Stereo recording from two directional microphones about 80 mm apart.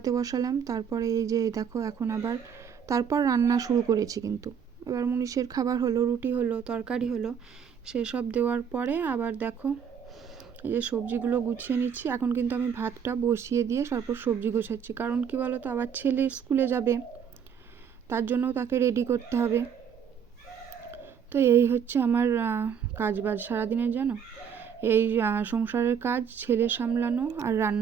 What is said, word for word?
বসালাম। তারপরে এই যে দেখো এখন আবার তারপর রান্না শুরু করেছি। কিন্তু এবার মুনিশের খাবার হলো, রুটি হলো, তরকারি হলো, সেসব দেওয়ার পরে আবার দেখো এই যে সবজিগুলো গুছিয়ে নিচ্ছি। এখন কিন্তু আমি ভাতটা বসিয়ে দিয়ে তারপর সবজি গোছাচ্ছি, কারণ কি বলো তো আবার ছেলে স্কুলে যাবে, তার জন্য তাকে রেডি করতে হবে। তো এই হচ্ছে আমার কাজ বাজ সারাদিনের, জানো, এই সংসারের কাজ, ছেলে সামলানো আর রান্না।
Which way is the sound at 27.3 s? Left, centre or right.
Right.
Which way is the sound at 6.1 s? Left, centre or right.
Right.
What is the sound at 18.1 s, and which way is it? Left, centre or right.
A woman's voice, right.